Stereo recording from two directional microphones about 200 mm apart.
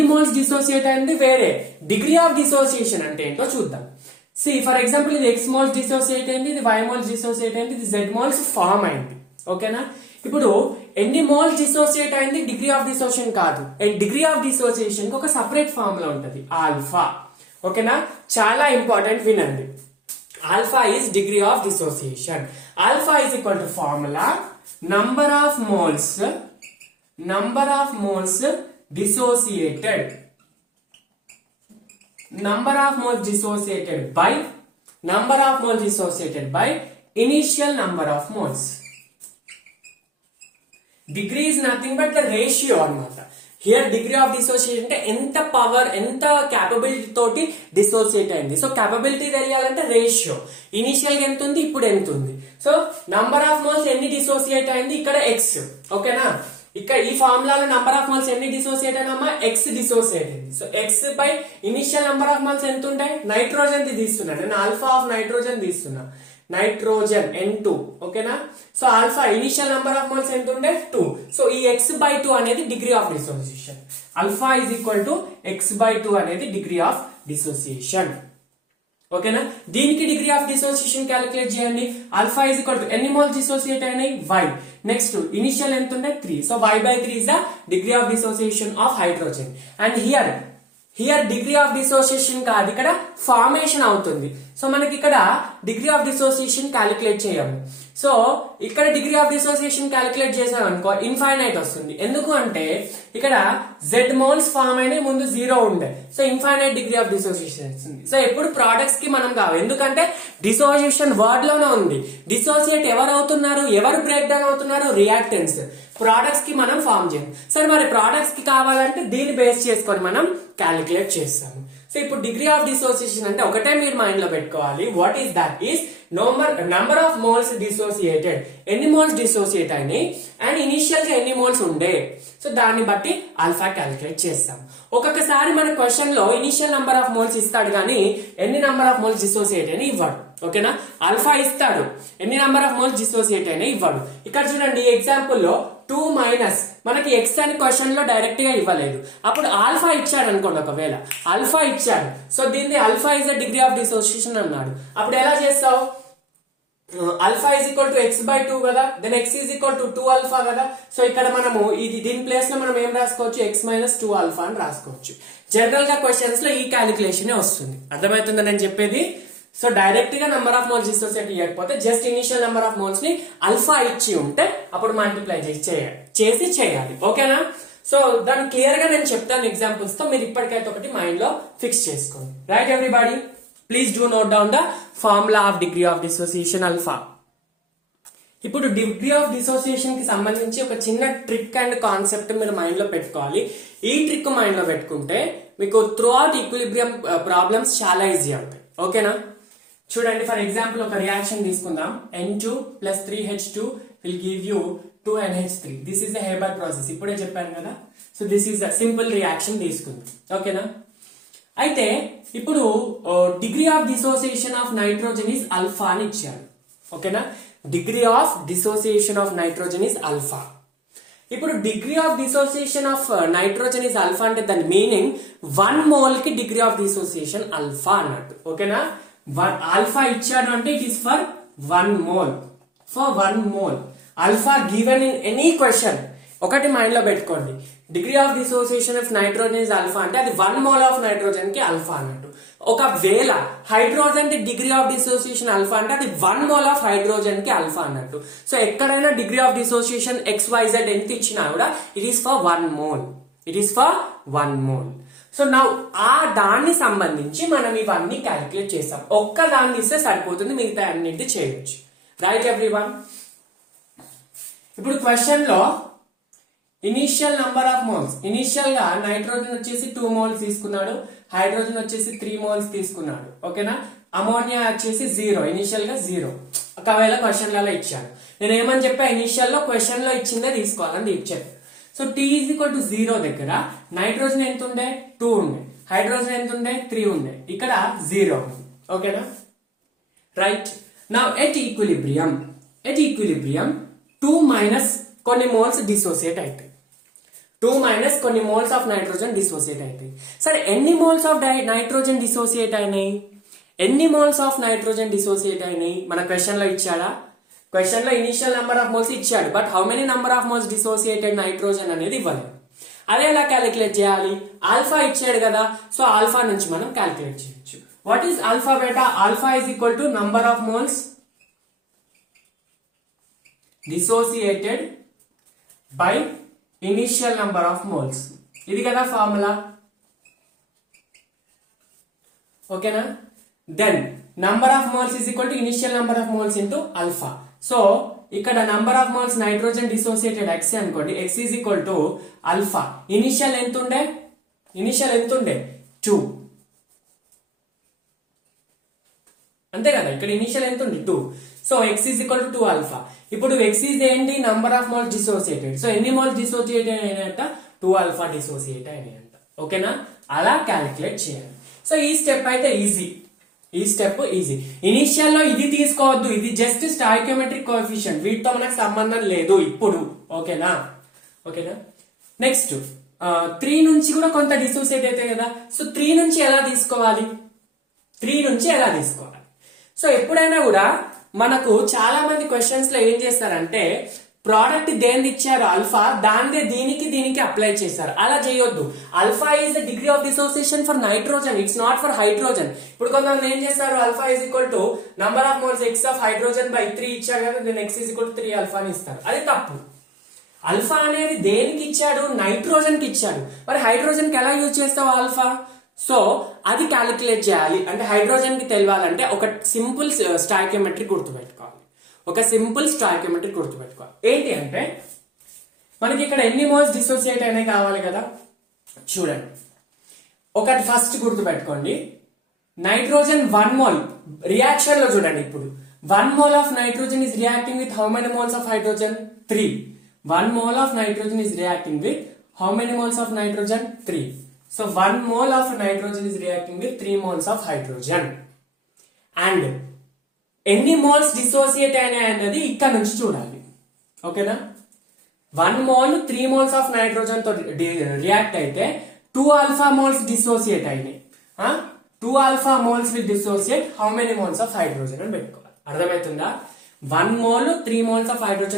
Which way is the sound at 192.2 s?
20° right (ahead or behind).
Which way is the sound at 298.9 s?
20° right (ahead or behind).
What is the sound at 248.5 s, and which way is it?
A woman's voice, 15° right (ahead or behind).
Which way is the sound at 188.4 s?
30° left (ahead or behind).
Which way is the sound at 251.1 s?
15° right (ahead or behind).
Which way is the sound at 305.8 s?
10° right (ahead or behind).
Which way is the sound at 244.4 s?
25° right (ahead or behind).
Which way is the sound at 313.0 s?
30° right (ahead or behind).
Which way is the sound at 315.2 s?
20° right (ahead or behind).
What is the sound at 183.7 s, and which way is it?
Speech, 35° left (ahead or behind).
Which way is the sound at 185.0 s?
10° left (ahead or behind).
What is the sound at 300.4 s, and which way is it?
A woman's voice, 15° right (ahead or behind).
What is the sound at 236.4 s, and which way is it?
A woman's voice, 5° right (ahead or behind).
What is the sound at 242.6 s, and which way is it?
Speech, 25° right (ahead or behind).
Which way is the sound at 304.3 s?
20° right (ahead or behind).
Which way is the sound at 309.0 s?
20° right (ahead or behind).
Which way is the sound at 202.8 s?
15° left (ahead or behind).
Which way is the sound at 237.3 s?
25° right (ahead or behind).